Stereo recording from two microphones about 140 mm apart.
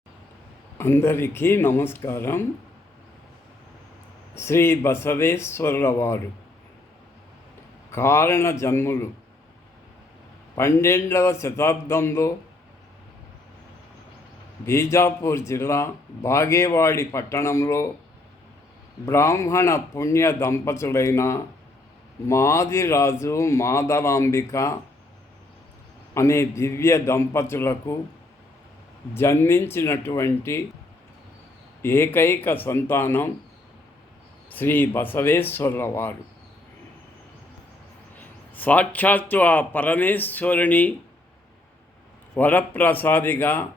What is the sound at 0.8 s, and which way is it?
Speech, 15° left (ahead or behind).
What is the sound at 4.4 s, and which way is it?
Speech, 20° left (ahead or behind).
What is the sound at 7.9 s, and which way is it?
Speech, 20° left (ahead or behind).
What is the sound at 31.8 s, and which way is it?
Speech, 15° left (ahead or behind).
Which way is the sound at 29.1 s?
20° left (ahead or behind).